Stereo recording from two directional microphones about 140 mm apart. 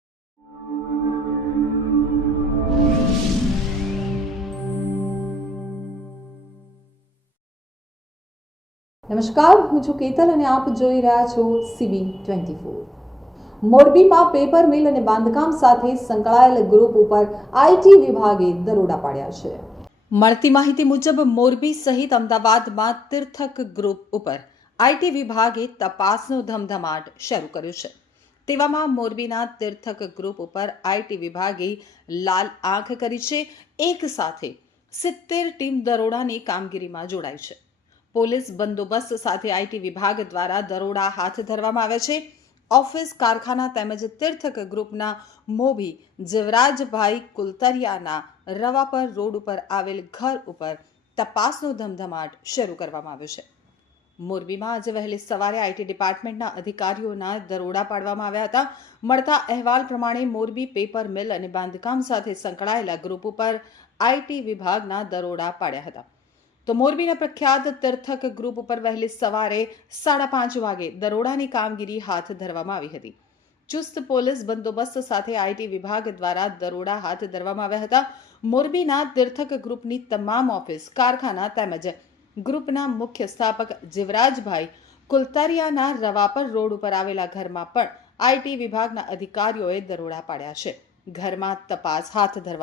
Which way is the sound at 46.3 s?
30° left (ahead or behind).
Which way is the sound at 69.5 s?
25° left (ahead or behind).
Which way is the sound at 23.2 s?
25° left (ahead or behind).